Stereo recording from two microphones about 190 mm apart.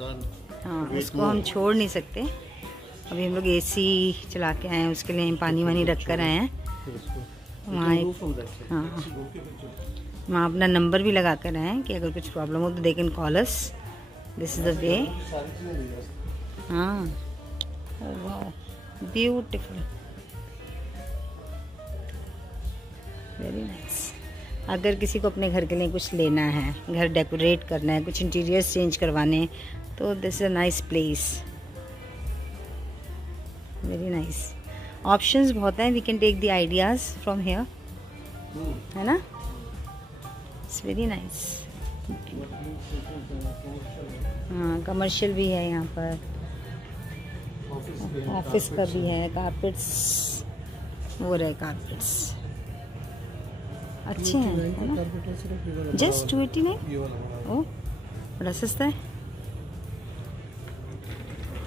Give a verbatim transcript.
हाँ, उसको हम छोड़ नहीं सकते। अभी हम लोग एसी चला के आए हैं, उसके लिए पानी वानी रख कर आए हैं वहाँ। हाँ, वहाँ अपना नंबर भी लगा कर आए हैं कि अगर कुछ प्रॉब्लम हो तो they can call us, this is the way. हाँ, ब्यूटीफुल, वेरी नाइस। अगर किसी को अपने घर के लिए कुछ लेना है, घर डेकोरेट करना है, कुछ इंटीरियर्स चेंज करवाने, तो this is a nice place, very nice. Options बहुत हैं, we can take the ideas from here, है ना। It's very nice. हाँ, कमर्शियल भी है यहाँ पर, ऑफिस का भी है, कारपेट्स वो रहे, कारपेट्स अच्छे हैं, है ना। जस्ट टू एटी नाइन, ओ बड़ा सस्ता है।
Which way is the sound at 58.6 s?
15° left (ahead or behind).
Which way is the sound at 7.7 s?
5° left (ahead or behind).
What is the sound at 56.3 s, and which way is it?
Speech, 30° left (ahead or behind).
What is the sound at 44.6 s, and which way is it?
Speech, 15° left (ahead or behind).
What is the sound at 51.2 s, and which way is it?
Speech, 20° left (ahead or behind).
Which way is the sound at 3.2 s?
5° left (ahead or behind).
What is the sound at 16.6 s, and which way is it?
Speech, 5° right (ahead or behind).